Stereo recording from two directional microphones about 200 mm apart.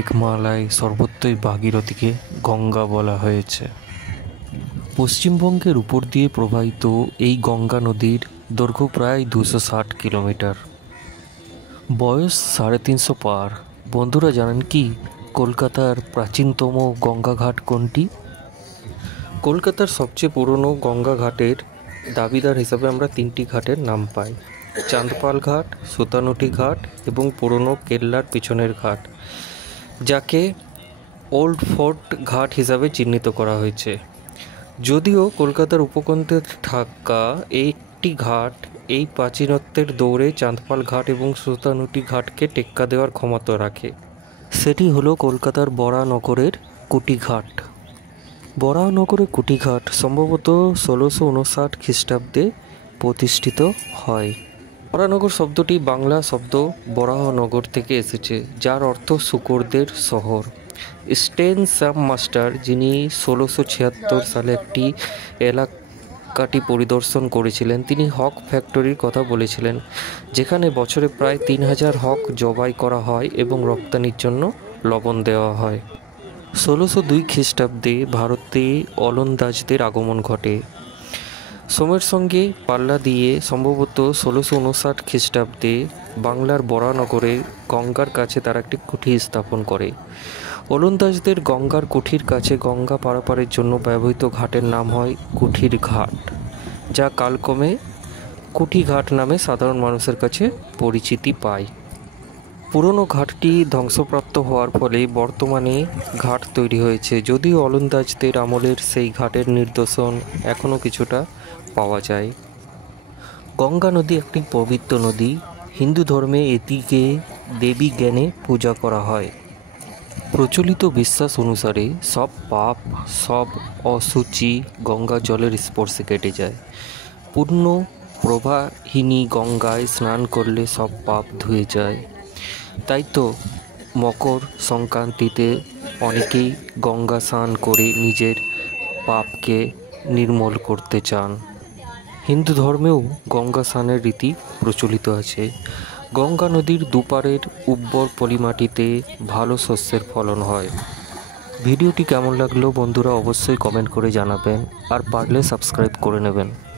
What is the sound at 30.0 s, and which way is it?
Speech, 50° right (ahead or behind).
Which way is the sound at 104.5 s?
65° right (ahead or behind).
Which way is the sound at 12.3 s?
50° right (ahead or behind).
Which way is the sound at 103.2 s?
65° right (ahead or behind).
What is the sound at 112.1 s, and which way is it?
Speech, 60° right (ahead or behind).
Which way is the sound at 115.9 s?
55° right (ahead or behind).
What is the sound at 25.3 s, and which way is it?
Speech, 50° right (ahead or behind).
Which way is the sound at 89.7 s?
60° right (ahead or behind).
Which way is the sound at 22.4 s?
50° right (ahead or behind).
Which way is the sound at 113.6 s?
55° right (ahead or behind).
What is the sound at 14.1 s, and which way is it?
Speech, 55° right (ahead or behind).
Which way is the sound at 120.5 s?
55° right (ahead or behind).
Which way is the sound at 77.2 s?
60° right (ahead or behind).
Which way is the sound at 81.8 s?
60° right (ahead or behind).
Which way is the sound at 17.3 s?
55° right (ahead or behind).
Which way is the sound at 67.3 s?
50° right (ahead or behind).